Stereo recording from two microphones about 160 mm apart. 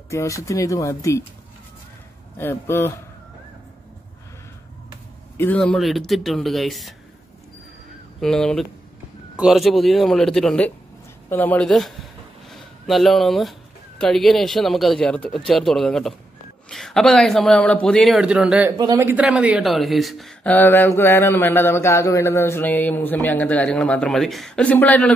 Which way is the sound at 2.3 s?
15° left (ahead or behind).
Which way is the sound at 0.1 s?
20° left (ahead or behind).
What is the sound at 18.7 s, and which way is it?
Speech, 25° right (ahead or behind).